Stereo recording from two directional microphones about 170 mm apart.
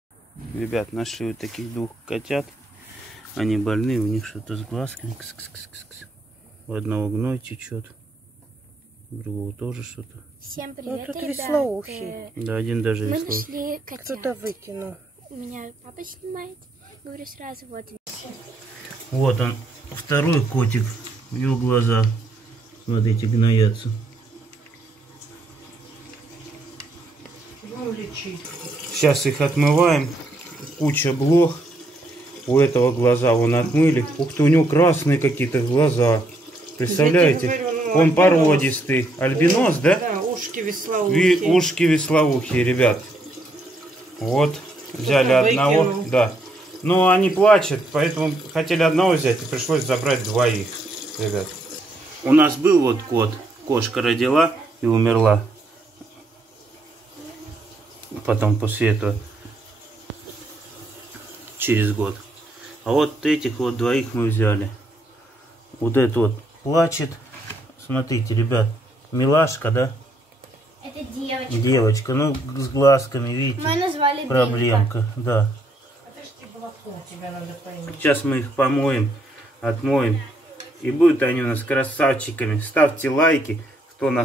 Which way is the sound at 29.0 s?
Centre (ahead or behind).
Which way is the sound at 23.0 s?
25° left (ahead or behind).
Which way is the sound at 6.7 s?
10° right (ahead or behind).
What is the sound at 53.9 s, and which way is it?
Speech, centre (ahead or behind).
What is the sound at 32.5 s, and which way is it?
Speech, 10° left (ahead or behind).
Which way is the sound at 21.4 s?
10° left (ahead or behind).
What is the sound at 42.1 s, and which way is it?
Speech, 5° left (ahead or behind).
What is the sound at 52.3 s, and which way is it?
Speech, 10° right (ahead or behind).